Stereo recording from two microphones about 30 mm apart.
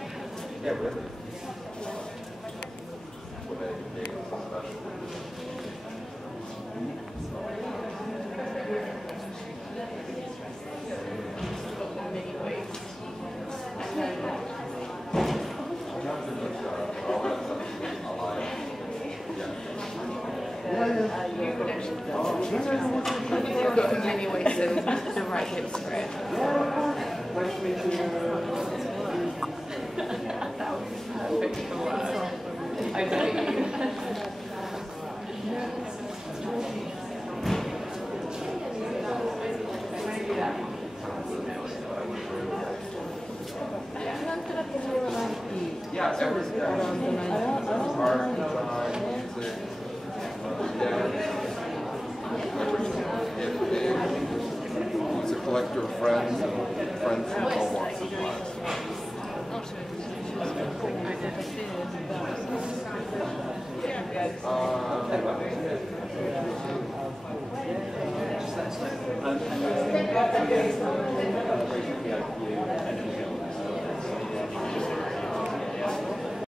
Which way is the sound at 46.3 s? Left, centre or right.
Centre.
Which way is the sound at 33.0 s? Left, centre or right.
Right.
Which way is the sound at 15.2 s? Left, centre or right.
Centre.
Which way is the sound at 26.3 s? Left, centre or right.
Centre.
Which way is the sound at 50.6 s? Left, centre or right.
Centre.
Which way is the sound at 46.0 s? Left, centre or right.
Centre.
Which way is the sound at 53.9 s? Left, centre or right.
Centre.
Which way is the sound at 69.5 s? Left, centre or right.
Centre.